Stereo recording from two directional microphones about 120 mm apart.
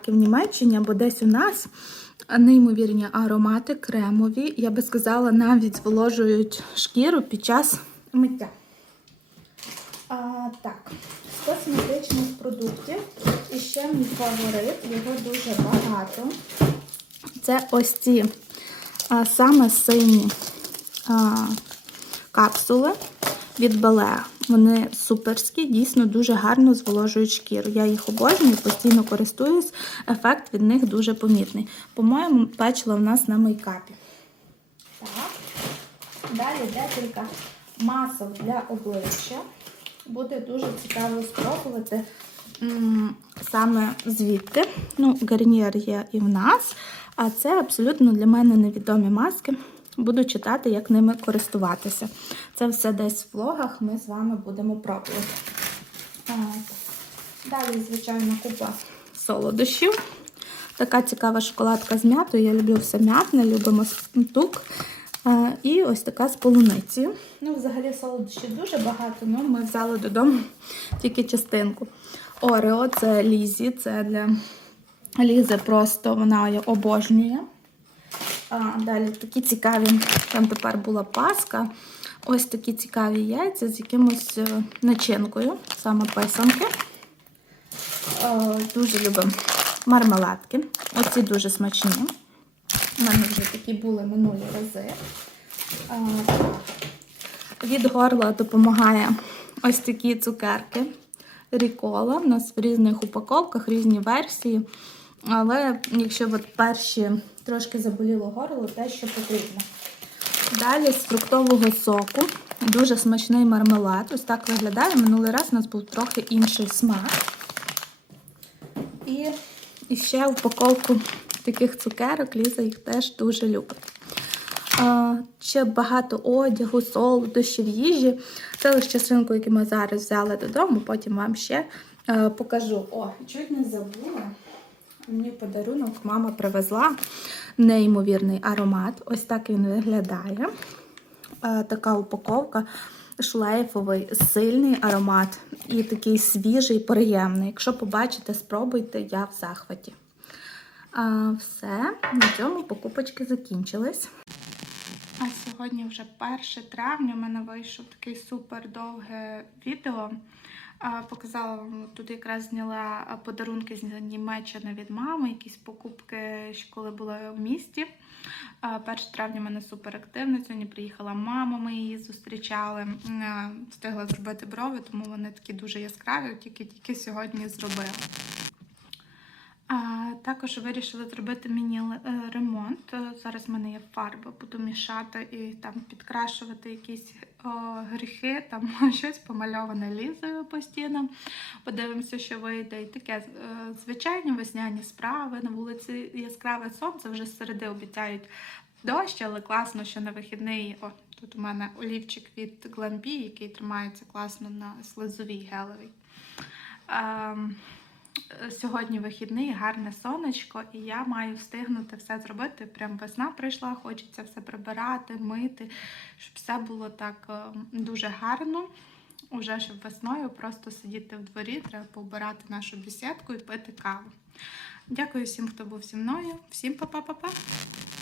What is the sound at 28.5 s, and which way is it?
Speech, 10° left (ahead or behind).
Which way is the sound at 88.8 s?
25° right (ahead or behind).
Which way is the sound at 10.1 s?
50° right (ahead or behind).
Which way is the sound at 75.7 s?
25° left (ahead or behind).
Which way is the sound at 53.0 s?
15° right (ahead or behind).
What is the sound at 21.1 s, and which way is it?
Speech, 25° left (ahead or behind).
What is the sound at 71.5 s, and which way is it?
Speech, 20° left (ahead or behind).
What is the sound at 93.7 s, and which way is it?
Speech, 40° right (ahead or behind).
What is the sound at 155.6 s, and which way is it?
A woman's voice, 10° left (ahead or behind).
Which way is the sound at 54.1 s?
30° right (ahead or behind).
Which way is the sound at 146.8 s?
5° left (ahead or behind).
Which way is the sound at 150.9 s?
10° left (ahead or behind).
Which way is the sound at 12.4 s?
35° right (ahead or behind).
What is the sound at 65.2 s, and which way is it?
Speech, 25° left (ahead or behind).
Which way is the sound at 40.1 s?
50° right (ahead or behind).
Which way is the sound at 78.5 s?
55° right (ahead or behind).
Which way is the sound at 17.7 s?
45° left (ahead or behind).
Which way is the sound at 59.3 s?
20° left (ahead or behind).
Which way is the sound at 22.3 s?
30° left (ahead or behind).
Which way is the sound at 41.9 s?
40° right (ahead or behind).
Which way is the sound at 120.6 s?
40° left (ahead or behind).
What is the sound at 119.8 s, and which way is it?
Speech, 15° right (ahead or behind).